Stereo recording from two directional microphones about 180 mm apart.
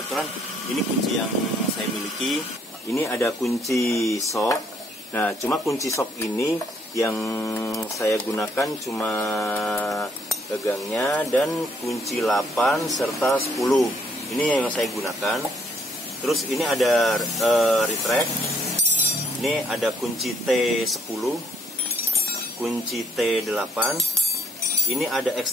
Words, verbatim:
Kebetulan ini kunci yang saya miliki. Ini ada kunci sok. Nah, cuma kunci sok ini yang saya gunakan cuma gagangnya dan kunci delapan serta sepuluh. Ini yang saya gunakan. Terus ini ada uh, retract. Ini ada kunci T sepuluh, kunci T delapan. Ini ada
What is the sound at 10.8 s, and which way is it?
Speech, centre (ahead or behind).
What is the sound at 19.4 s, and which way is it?
Speech, centre (ahead or behind).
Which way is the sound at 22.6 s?
Centre (ahead or behind).